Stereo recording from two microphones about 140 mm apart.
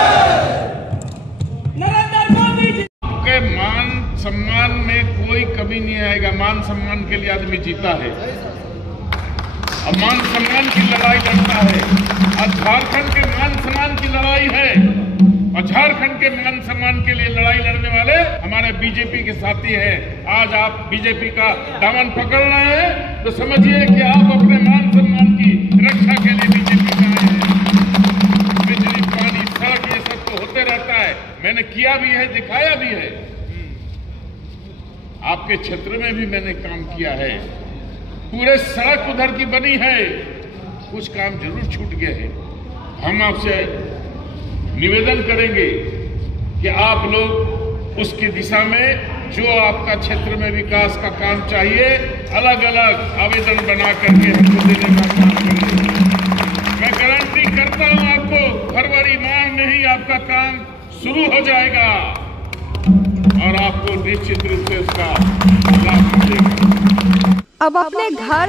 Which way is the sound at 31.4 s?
20° right (ahead or behind).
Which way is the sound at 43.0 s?
20° right (ahead or behind).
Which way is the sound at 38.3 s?
20° right (ahead or behind).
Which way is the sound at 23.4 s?
15° right (ahead or behind).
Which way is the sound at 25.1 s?
15° right (ahead or behind).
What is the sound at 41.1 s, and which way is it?
A man's voice, 20° right (ahead or behind).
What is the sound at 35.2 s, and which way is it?
A man's voice, 15° right (ahead or behind).